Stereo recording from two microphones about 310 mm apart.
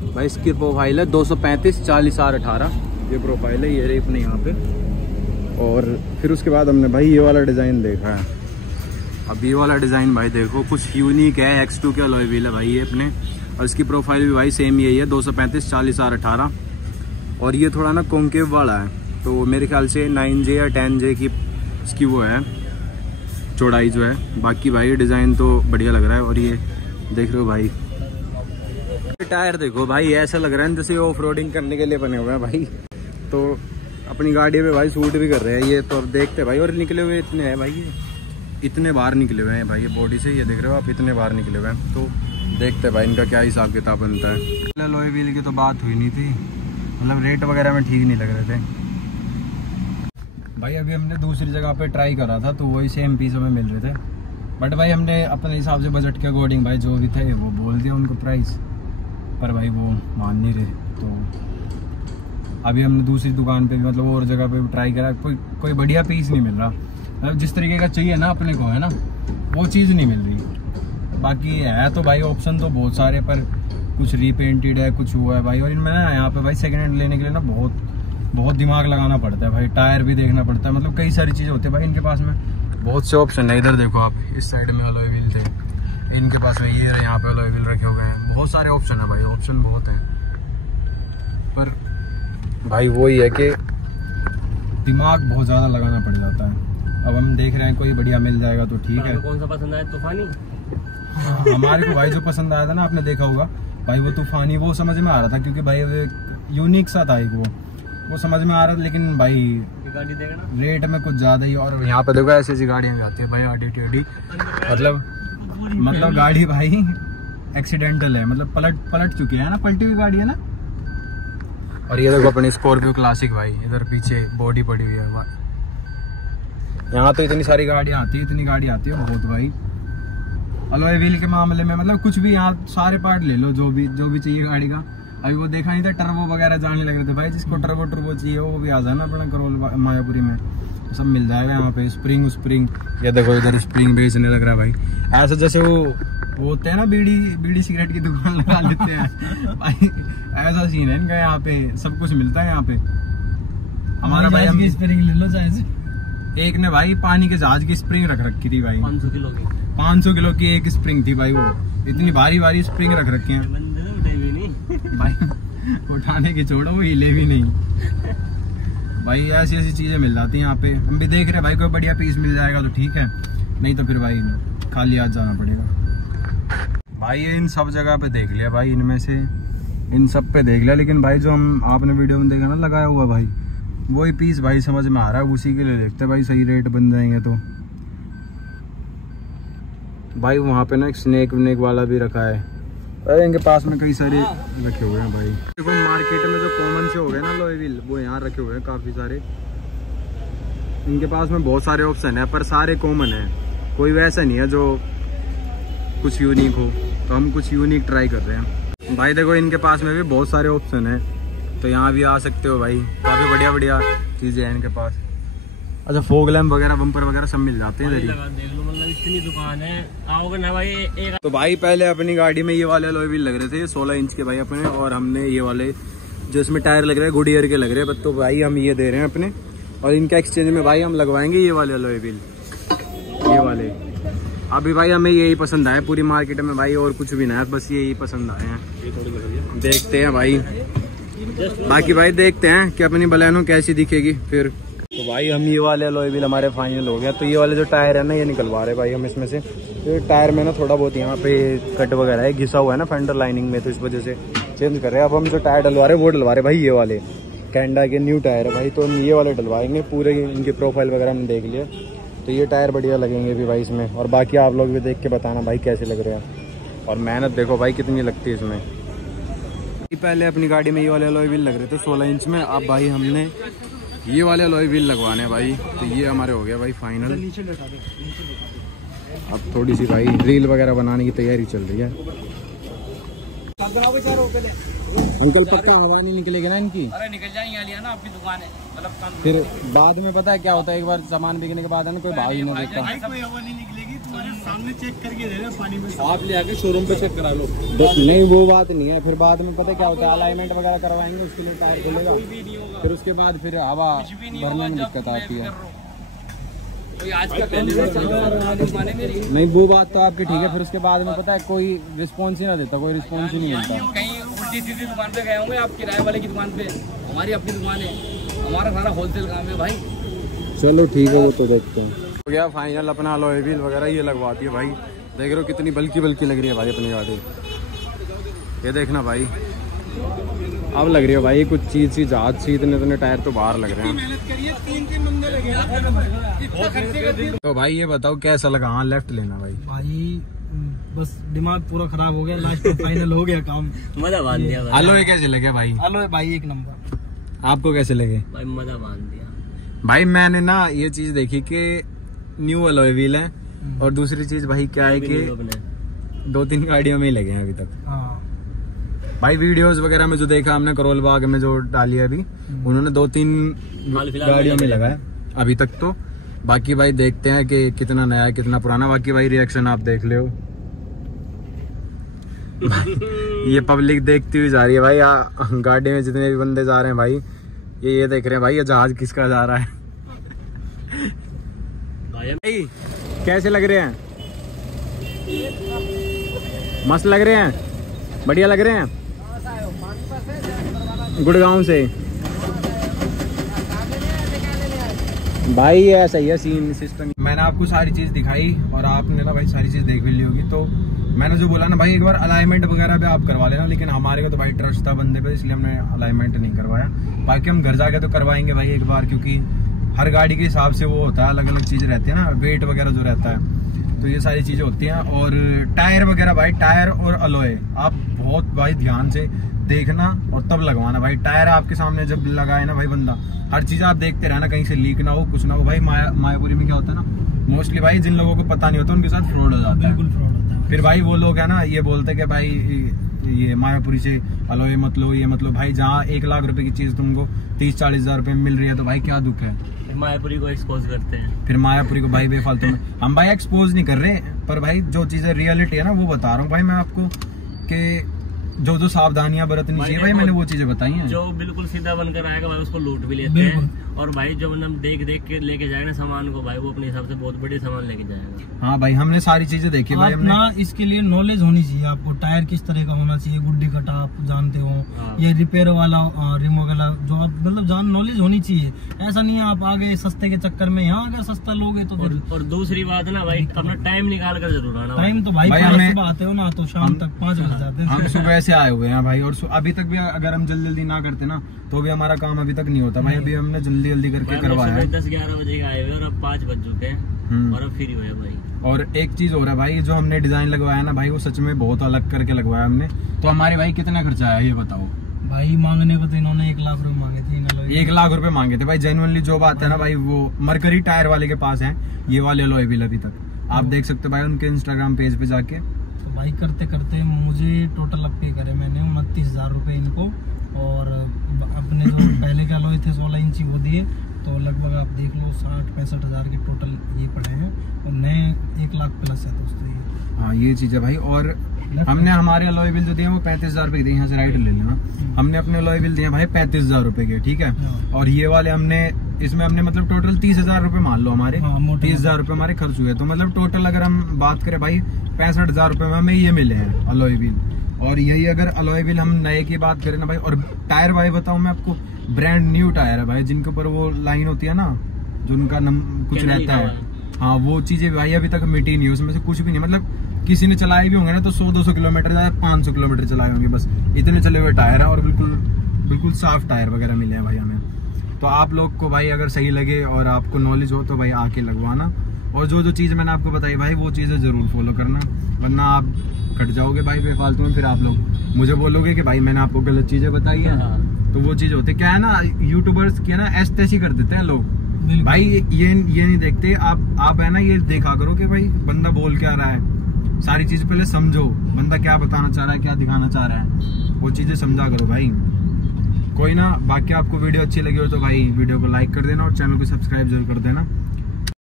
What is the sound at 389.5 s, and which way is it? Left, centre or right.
Vehicle, centre.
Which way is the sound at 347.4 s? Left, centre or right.
Left.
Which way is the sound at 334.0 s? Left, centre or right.
Right.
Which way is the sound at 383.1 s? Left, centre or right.
Centre.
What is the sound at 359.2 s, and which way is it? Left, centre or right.
A man's voice, centre.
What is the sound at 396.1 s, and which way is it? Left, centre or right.
Speech, centre.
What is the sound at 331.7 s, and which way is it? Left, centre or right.
Speech, centre.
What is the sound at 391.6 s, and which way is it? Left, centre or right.
Vehicle, centre.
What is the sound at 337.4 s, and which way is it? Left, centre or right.
Speech, centre.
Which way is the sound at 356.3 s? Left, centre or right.
Centre.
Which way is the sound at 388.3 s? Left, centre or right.
Left.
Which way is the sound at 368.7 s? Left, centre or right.
Centre.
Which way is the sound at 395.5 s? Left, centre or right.
Centre.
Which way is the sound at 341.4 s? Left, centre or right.
Right.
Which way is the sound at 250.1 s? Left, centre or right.
Centre.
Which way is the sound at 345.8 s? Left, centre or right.
Right.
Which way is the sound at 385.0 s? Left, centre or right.
Centre.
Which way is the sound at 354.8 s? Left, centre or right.
Centre.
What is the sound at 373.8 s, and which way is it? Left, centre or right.
Speech, centre.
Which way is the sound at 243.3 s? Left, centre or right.
Centre.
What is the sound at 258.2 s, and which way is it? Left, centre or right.
Speech, left.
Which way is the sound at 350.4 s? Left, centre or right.
Centre.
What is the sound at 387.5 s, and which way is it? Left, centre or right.
Cricket, centre.